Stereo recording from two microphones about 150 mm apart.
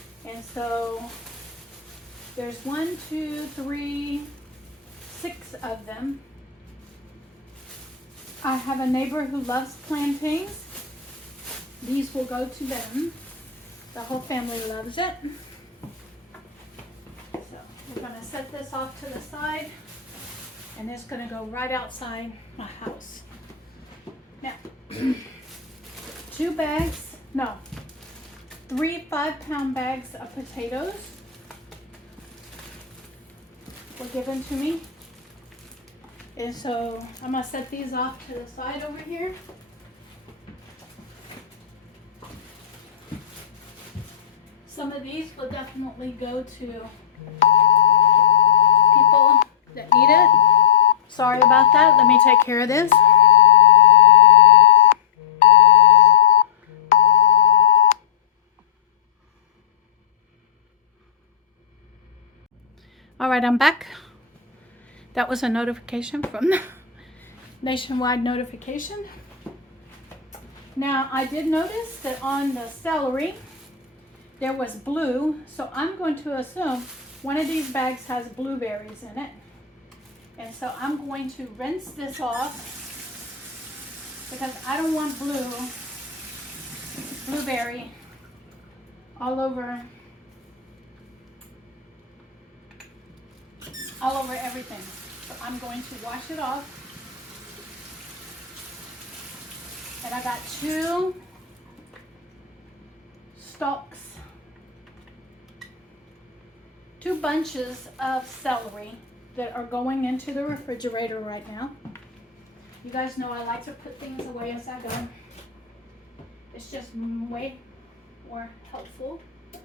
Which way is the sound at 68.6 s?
60° left (ahead or behind).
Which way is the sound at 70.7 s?
15° left (ahead or behind).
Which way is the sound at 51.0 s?
30° left (ahead or behind).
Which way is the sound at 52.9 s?
55° left (ahead or behind).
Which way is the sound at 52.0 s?
5° left (ahead or behind).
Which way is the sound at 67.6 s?
35° left (ahead or behind).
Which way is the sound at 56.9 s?
55° left (ahead or behind).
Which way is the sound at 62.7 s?
Centre (ahead or behind).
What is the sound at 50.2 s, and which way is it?
Music, 55° left (ahead or behind).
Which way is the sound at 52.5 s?
20° left (ahead or behind).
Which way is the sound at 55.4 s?
40° left (ahead or behind).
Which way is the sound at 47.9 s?
55° left (ahead or behind).